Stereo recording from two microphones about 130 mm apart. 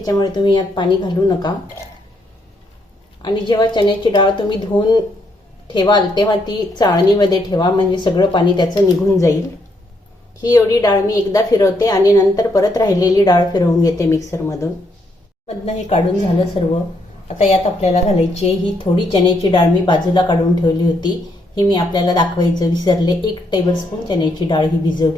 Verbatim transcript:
त्याच्यामुळे तुम्ही यात पाणी घालू नका. आणि जेव्हा चण्याची डाळ तुम्ही धुवून ठेवाल तेव्हा ती चाळणीमध्ये ठेवा, म्हणजे सगळं पाणी त्याचं निघून जाईल. ही एवढी डाळ मी एकदा फिरवते आणि नंतर परत राहिलेली डाळ फिरवून घेते मिक्सरमधून. मधनं हे काढून झालं सर्व. आता यात आपल्याला घालायची आहे ही थोडी चण्याची डाळ मी बाजूला काढून ठेवली होती, ही मी आपल्याला दाखवायचं विसरले. एक टेबलस्पून चण्याची डाळ ही भिजवली.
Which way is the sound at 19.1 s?
40° left (ahead or behind).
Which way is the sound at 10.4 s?
25° left (ahead or behind).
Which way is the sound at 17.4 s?
60° left (ahead or behind).